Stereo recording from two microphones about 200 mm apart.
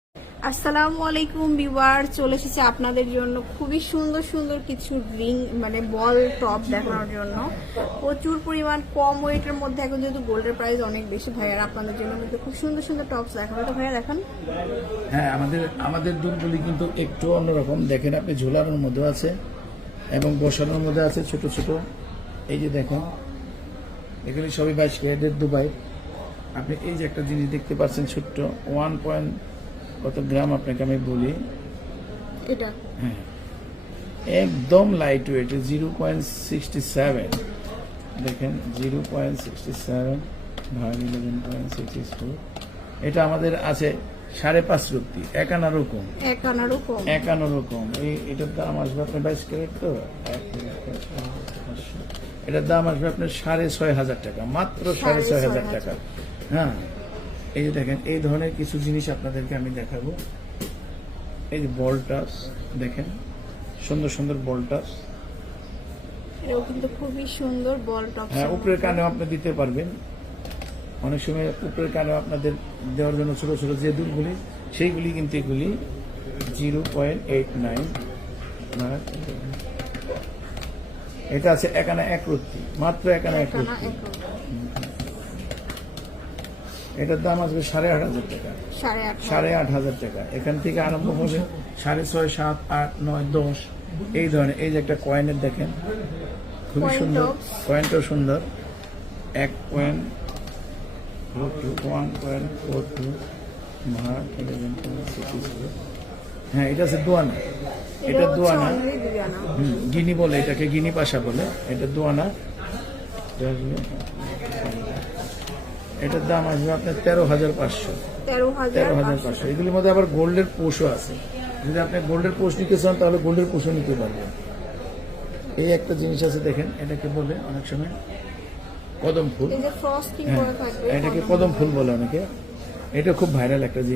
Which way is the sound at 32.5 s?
25° left (ahead or behind).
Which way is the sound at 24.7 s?
35° left (ahead or behind).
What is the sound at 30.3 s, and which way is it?
A man's voice, centre (ahead or behind).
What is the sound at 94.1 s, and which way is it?
A man's voice, 5° left (ahead or behind).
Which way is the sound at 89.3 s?
10° left (ahead or behind).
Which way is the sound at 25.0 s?
20° left (ahead or behind).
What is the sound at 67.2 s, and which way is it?
Speech, 25° left (ahead or behind).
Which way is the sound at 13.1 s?
15° left (ahead or behind).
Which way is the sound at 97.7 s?
Centre (ahead or behind).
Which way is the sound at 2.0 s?
20° left (ahead or behind).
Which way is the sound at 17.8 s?
40° left (ahead or behind).